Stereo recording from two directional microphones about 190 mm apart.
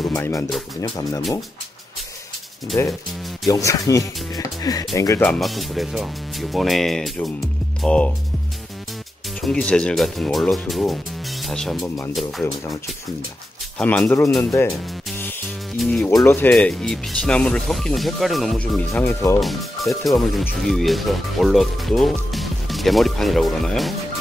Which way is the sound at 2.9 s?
Centre (ahead or behind).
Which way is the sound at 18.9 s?
15° left (ahead or behind).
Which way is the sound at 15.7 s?
5° left (ahead or behind).